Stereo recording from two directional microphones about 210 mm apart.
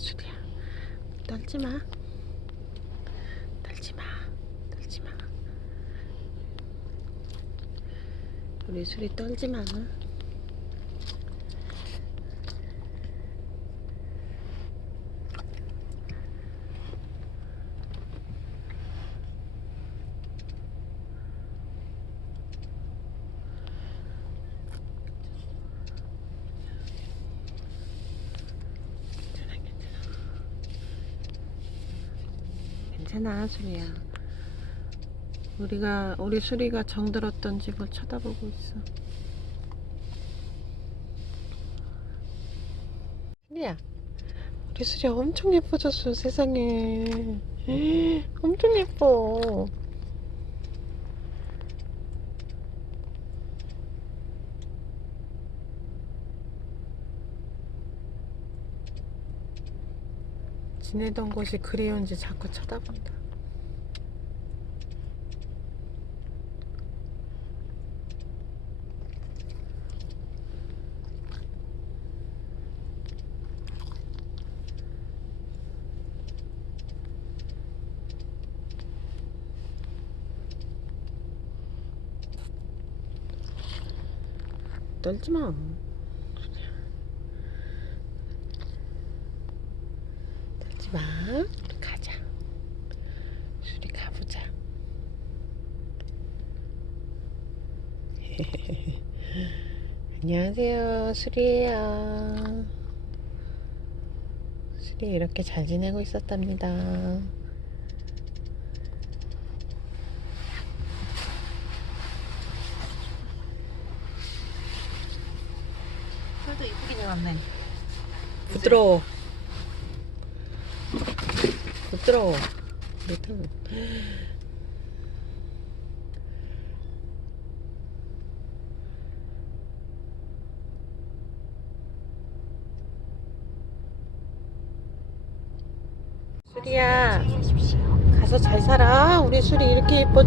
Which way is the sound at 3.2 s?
Centre (ahead or behind).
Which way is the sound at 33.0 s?
10° right (ahead or behind).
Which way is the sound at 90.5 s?
20° right (ahead or behind).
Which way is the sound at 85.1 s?
20° right (ahead or behind).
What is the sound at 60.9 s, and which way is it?
Speech, 15° right (ahead or behind).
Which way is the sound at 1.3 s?
Centre (ahead or behind).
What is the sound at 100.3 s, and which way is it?
Speech, 25° right (ahead or behind).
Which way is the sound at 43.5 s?
5° right (ahead or behind).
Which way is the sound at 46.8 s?
5° right (ahead or behind).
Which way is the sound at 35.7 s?
10° right (ahead or behind).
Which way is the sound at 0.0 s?
Centre (ahead or behind).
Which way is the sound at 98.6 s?
30° right (ahead or behind).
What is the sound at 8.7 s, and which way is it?
Speech, 5° right (ahead or behind).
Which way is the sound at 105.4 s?
20° right (ahead or behind).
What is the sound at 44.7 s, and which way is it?
Speech, 5° right (ahead or behind).